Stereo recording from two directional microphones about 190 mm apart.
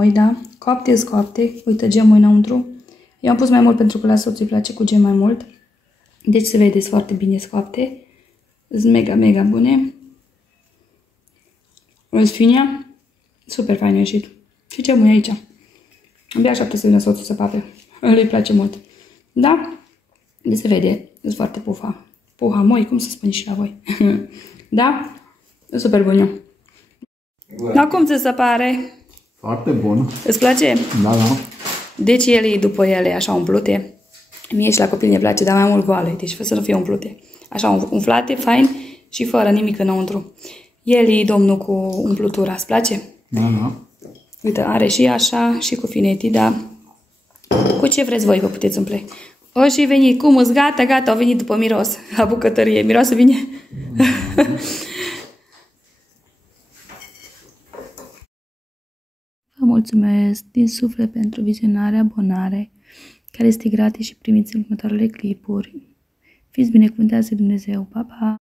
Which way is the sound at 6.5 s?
30° left (ahead or behind).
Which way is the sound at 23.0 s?
30° left (ahead or behind).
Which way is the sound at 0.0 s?
20° left (ahead or behind).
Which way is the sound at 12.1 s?
25° left (ahead or behind).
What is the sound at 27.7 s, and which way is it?
Speech, centre (ahead or behind).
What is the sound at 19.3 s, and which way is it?
Speech, 30° left (ahead or behind).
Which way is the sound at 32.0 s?
5° left (ahead or behind).